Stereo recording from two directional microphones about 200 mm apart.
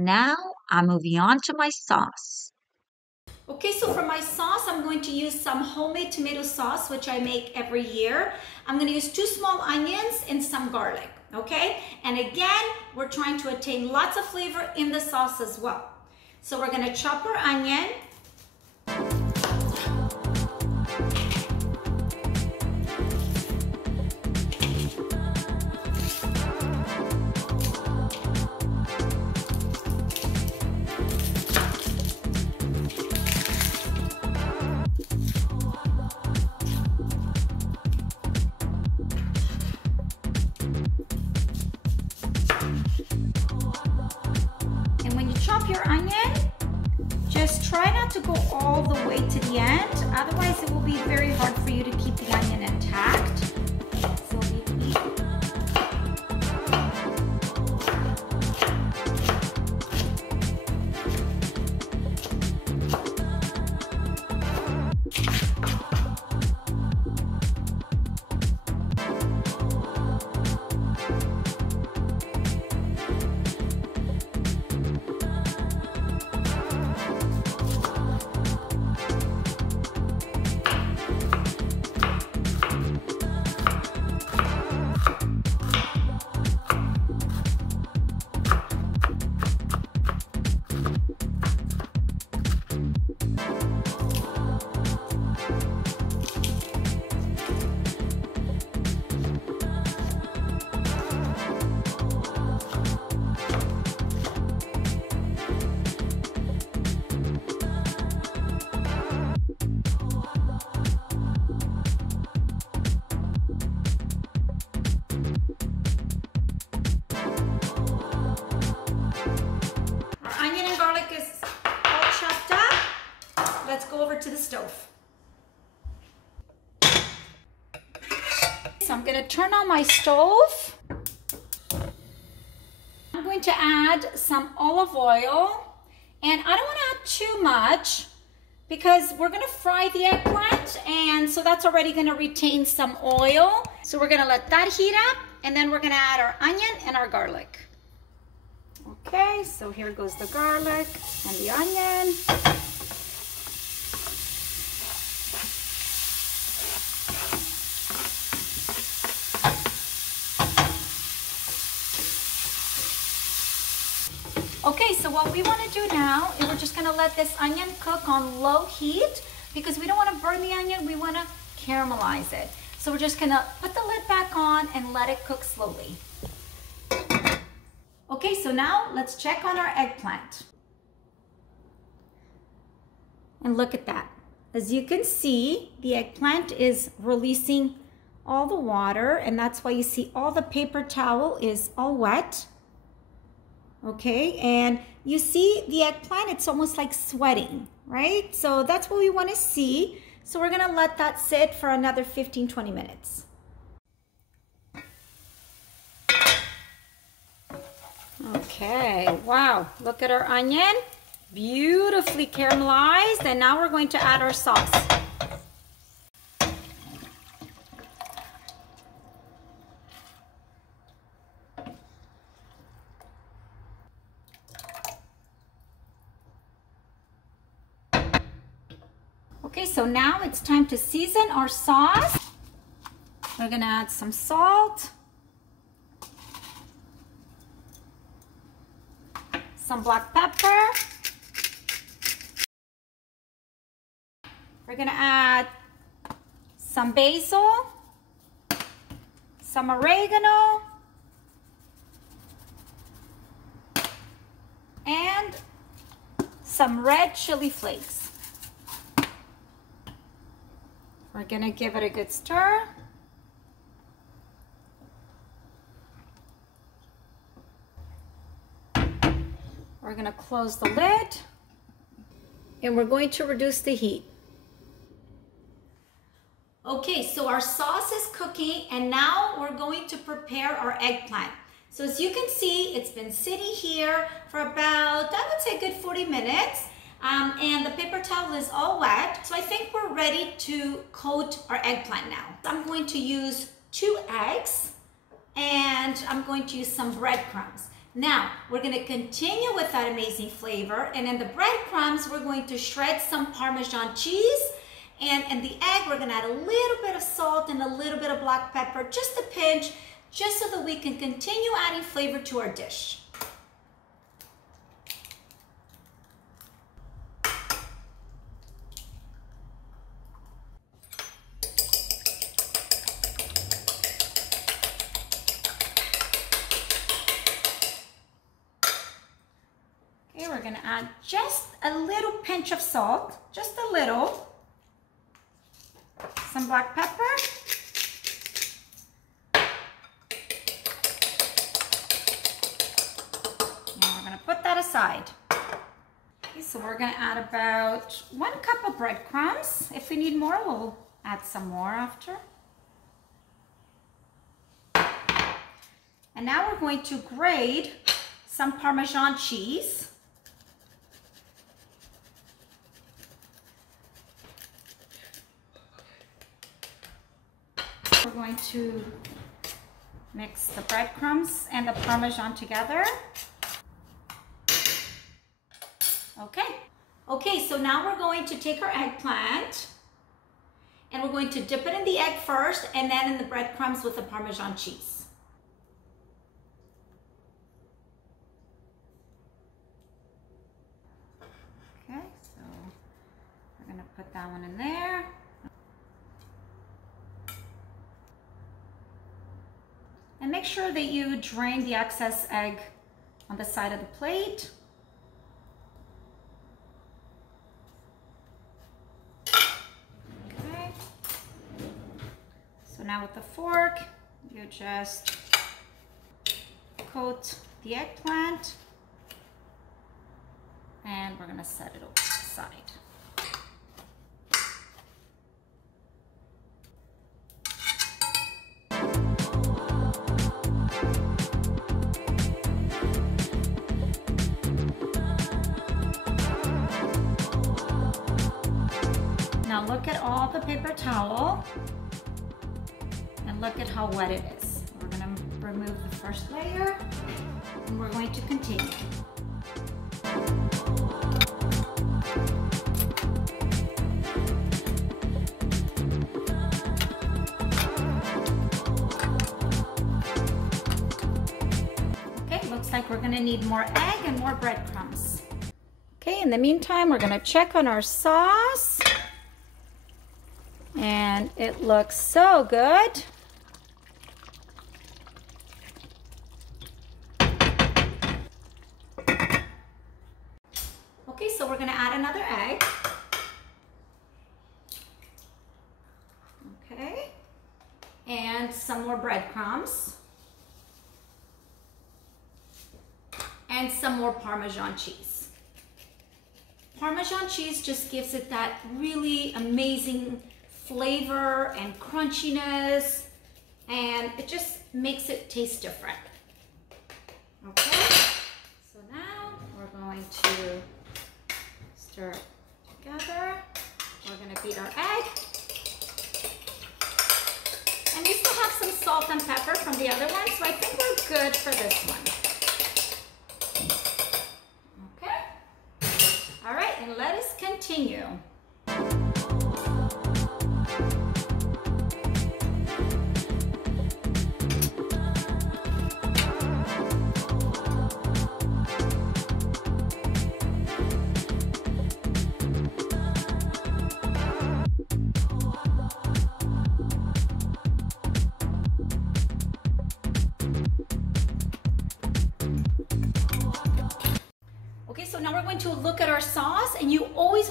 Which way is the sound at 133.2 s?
40° left (ahead or behind).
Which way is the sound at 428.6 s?
Centre (ahead or behind).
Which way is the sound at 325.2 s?
5° left (ahead or behind).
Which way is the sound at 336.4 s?
Centre (ahead or behind).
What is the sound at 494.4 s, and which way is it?
A woman's voice, centre (ahead or behind).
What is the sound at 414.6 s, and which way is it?
Speech, 10° right (ahead or behind).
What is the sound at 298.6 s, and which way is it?
A woman's voice, centre (ahead or behind).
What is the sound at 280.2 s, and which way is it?
A woman's voice, 5° left (ahead or behind).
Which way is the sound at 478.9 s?
5° left (ahead or behind).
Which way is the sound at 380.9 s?
Centre (ahead or behind).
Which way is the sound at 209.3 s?
25° left (ahead or behind).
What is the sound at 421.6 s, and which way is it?
Cutlery, 5° right (ahead or behind).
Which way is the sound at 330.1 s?
10° right (ahead or behind).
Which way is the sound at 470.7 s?
10° left (ahead or behind).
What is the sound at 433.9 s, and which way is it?
Music, centre (ahead or behind).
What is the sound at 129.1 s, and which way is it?
Speech, 35° left (ahead or behind).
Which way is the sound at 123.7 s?
5° left (ahead or behind).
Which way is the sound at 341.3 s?
Centre (ahead or behind).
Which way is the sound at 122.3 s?
5° left (ahead or behind).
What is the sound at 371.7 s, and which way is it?
A woman's voice, 5° left (ahead or behind).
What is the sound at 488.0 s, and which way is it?
A woman's voice, 5° right (ahead or behind).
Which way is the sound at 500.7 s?
Centre (ahead or behind).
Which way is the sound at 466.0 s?
10° left (ahead or behind).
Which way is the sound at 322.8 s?
Centre (ahead or behind).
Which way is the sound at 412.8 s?
5° right (ahead or behind).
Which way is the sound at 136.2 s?
30° left (ahead or behind).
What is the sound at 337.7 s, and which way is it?
Typewriter, centre (ahead or behind).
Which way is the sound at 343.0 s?
5° left (ahead or behind).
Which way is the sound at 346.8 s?
10° right (ahead or behind).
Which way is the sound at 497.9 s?
Centre (ahead or behind).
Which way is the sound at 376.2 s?
Centre (ahead or behind).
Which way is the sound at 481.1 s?
5° right (ahead or behind).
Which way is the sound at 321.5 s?
5° left (ahead or behind).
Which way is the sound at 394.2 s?
Centre (ahead or behind).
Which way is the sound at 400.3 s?
5° right (ahead or behind).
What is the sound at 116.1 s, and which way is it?
Music, centre (ahead or behind).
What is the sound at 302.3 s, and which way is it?
A woman's voice, centre (ahead or behind).